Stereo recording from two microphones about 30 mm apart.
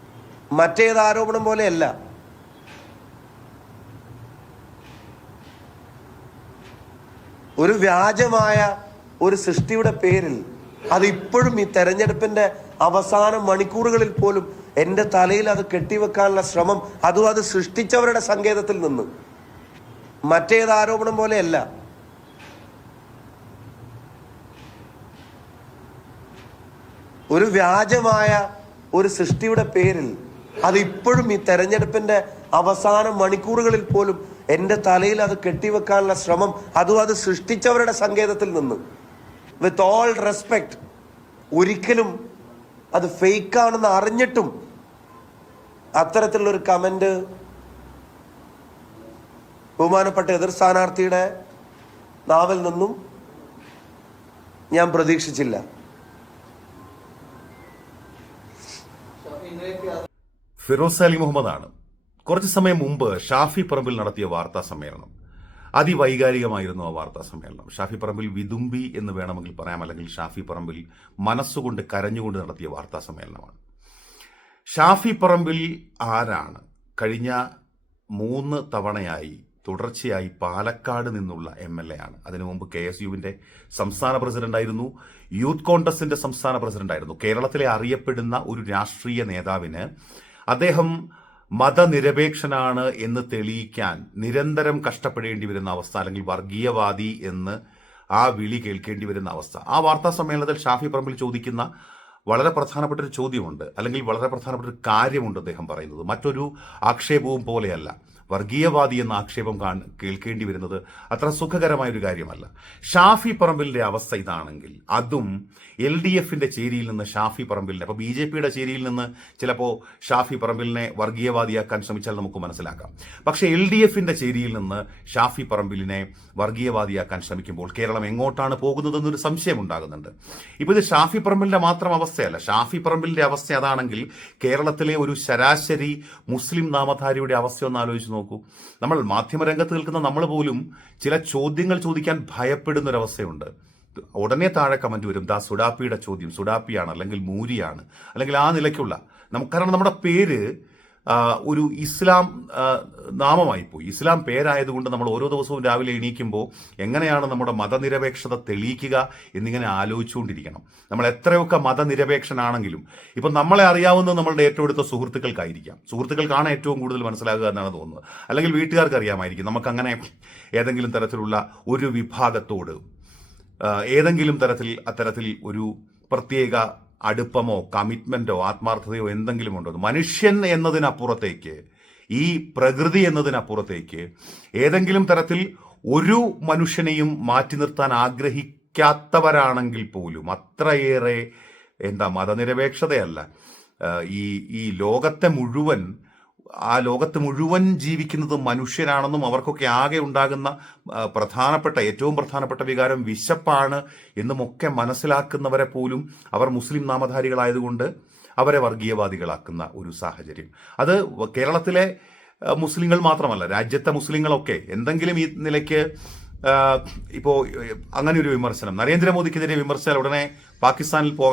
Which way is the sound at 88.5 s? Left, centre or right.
Right.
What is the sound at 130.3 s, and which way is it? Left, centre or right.
A man's voice, right.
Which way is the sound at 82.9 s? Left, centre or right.
Right.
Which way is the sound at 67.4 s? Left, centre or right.
Right.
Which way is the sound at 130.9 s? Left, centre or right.
Right.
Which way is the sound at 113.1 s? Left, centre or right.
Right.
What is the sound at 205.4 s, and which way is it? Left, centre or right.
A man's voice, right.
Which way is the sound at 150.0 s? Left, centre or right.
Right.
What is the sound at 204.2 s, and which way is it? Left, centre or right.
A man's voice, right.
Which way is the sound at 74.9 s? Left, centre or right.
Right.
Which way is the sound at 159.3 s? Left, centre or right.
Right.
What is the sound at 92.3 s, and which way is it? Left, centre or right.
Speech, right.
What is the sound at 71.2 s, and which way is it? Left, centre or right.
Speech, right.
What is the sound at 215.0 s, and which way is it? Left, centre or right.
Speech, centre.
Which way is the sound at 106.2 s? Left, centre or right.
Right.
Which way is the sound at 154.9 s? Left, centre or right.
Right.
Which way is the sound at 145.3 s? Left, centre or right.
Right.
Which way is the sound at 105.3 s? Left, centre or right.
Right.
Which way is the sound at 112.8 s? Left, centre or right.
Right.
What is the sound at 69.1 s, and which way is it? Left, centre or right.
Speech, right.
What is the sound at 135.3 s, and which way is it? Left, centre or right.
Speech, right.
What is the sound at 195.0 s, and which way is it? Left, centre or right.
A man's voice, right.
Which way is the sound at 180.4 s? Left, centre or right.
Right.